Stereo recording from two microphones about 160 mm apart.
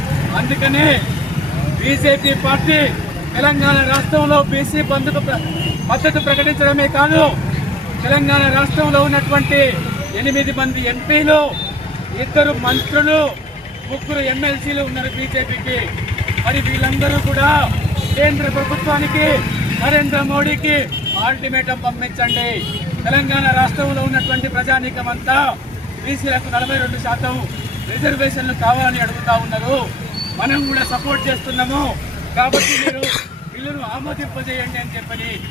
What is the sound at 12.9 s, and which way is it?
Speech, 30° right (ahead or behind).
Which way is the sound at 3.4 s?
30° right (ahead or behind).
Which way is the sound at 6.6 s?
30° right (ahead or behind).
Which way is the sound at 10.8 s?
30° right (ahead or behind).